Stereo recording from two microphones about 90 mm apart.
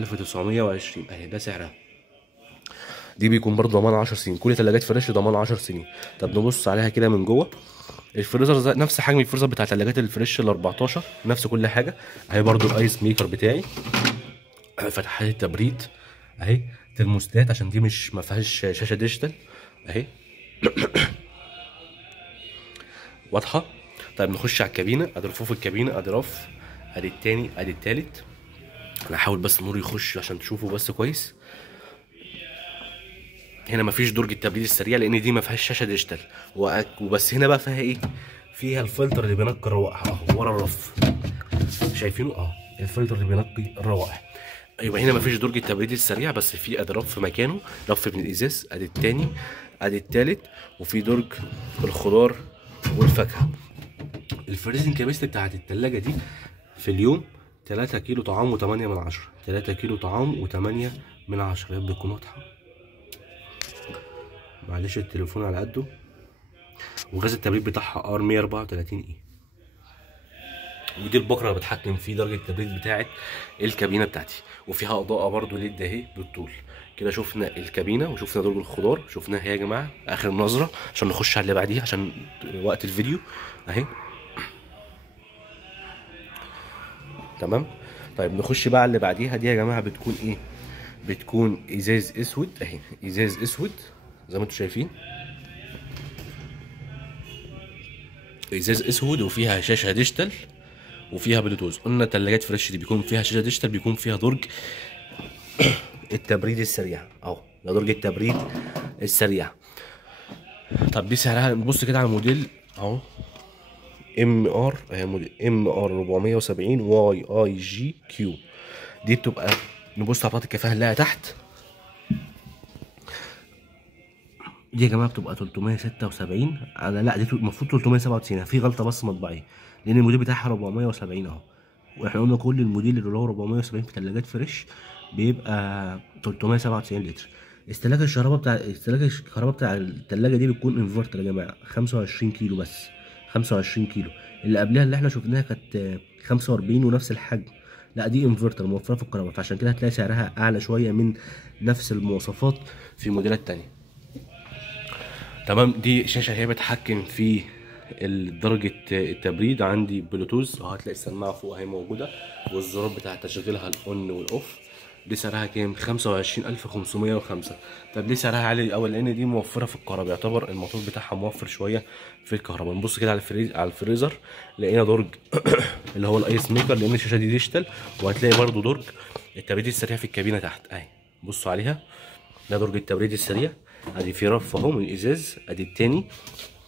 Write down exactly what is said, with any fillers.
ألف وتسعمية وعشرين اهي ده سعرها. دي بيكون برضه ضمان عشر سنين، كل تلاجات فريش ضمان عشر سنين. طب نبص عليها كده من جوه. الفريزر نفس حجم الفريزر بتاع تلاجات الفريش ال أربعتاشر، نفس كل حاجه اهي. برضه الايس ميكر بتاعي، فتحات التبريد اهي، ترموستات عشان دي مش ما فيهاش شاشه ديجيتال اهي واضحه. طيب نخش على الكابينه. ادي رفوف الكابينه، ادي رف، ادي التاني، ادي التالت. انا هحاول بس النور يخش عشان تشوفوا بس كويس. هنا مفيش درج التبريد السريع لان دي ما فيهاش شاشه ديجيتال وبس. هنا بقى فيها ايه؟ فيها الفلتر اللي بينقي الروائح اهو ورا الرف، شايفينه اه، الفلتر اللي بينقي الروائح. يبقى هنا مفيش درج التبريد السريع، بس في ادي رف مكانه، رف من الازاز، ادي التاني، ادي التالت، وفي درج الخضار والفاكهه. الفريزنج كاباسيتي بتاعت التلاجه دي في اليوم تلاتة كيلو طعام وتمانية من عشرة، تلاتة كيلو طعام وتمانية من عشرة. يبدو تكون واضحه، معلش التليفون على قده. وغاز التبريد بتاعها ار مية واربعة وتلاتين اي. ودي البكره اللي بتحكم فيه درجه التبريد بتاعت الكابينه بتاعتي، وفيها اضاءه برده ليد اهي بالطول. كده شفنا الكابينه وشفنا درج الخضار، شفناها يا جماعه اخر نظره عشان نخش على اللي بعديها عشان وقت الفيديو اهي. تمام. طيب نخش بقى على اللي بعديها. دي يا جماعه بتكون ايه؟ بتكون ازاز اسود اهي، ازاز اسود زي ما انتم شايفين، ازاز اسود وفيها شاشه ديجيتال وفيها بلوتوث. قلنا تلاجات فريش دي بيكون فيها شاشه ديجيتال، بيكون فيها درج التبريد السريع اهو، ده درج التبريد السريع. طب دي سعرها، نبص كده على الموديل اهو، ام ار اهي، موديل ام ار أربعمية وسبعين واي اي جي كيو. دي بتبقى، نبص على بطاقه الكفاءه نلاقيها تحت. دي يا جماعه بتبقى تلتمية ستة وسبعين على، لا دي المفروض تلتمية سبعة وتسعين، في غلطه بس مطبعيه لان الموديل بتاعها أربعمية وسبعين اهو. واحنا قلنا كل الموديل اللي هو أربعمية وسبعين في ثلاجات فريش بيبقى تلتمية سبعة وتسعين لتر. استهلاك الكهرباء بتاع استهلاك الكهرباء بتاع الثلاجه دي بتكون انفرتر يا جماعه خمسة وعشرين كيلو بس، خمسة وعشرين كيلو. اللي قبلها اللي احنا شفناها كانت خمسة وأربعين ونفس الحجم، لا دي انفرتر موفره في الكهرباء، فعشان كده هتلاقي سعرها اعلى شويه من نفس المواصفات في موديلات تانيه. تمام. دي شاشه هي بتحكم في درجه التبريد، عندي بلوتوث اهو، هتلاقي السماعه فوق اهي موجوده، والزرار بتاع تشغيلها الاون والاوف. دي سعرها كام؟ خمسة وعشرين ألف وخمسمية وخمسة. طب ليه سعرها عالي الاول؟ لان دي موفره في الكهرباء، يعتبر الموتور بتاعها موفر شويه في الكهرباء. نبص كده على الفريز على الفريزر لقينا درج اللي هو الايس ميكر لان الشاشه دي ديجيتال، وهتلاقي برده درج التبريد السريع في الكابينه تحت اهي، بصوا عليها، ده درج التبريد السريع. ادي في رف اهو من الازاز، ادي التاني،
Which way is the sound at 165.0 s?
20° left (ahead or behind).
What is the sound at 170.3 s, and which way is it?
Speech, 5° left (ahead or behind).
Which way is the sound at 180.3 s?
Centre (ahead or behind).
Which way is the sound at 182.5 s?
30° left (ahead or behind).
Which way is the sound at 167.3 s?
30° left (ahead or behind).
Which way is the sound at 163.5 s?
5° left (ahead or behind).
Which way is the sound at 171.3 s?
35° left (ahead or behind).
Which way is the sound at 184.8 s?
30° left (ahead or behind).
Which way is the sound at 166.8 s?
5° left (ahead or behind).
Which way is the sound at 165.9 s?
5° left (ahead or behind).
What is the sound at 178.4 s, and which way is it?
Speech, 10° left (ahead or behind).